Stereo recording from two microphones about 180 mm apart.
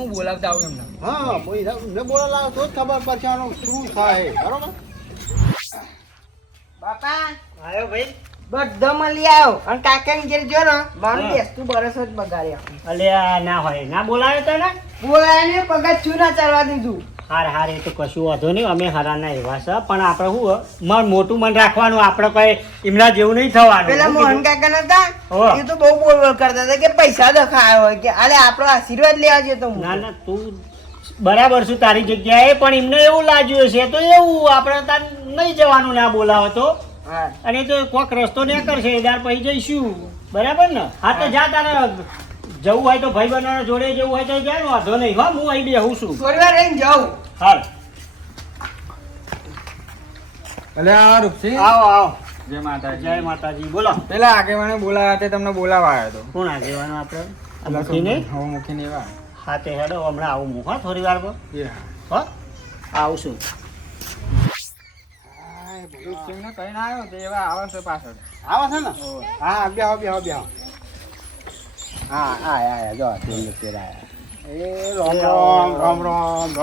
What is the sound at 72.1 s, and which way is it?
Speech, 20° right (ahead or behind).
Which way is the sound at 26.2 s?
10° right (ahead or behind).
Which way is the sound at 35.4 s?
5° left (ahead or behind).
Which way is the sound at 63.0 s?
5° right (ahead or behind).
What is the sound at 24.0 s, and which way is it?
Speech, 15° right (ahead or behind).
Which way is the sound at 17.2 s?
5° left (ahead or behind).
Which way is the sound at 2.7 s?
20° right (ahead or behind).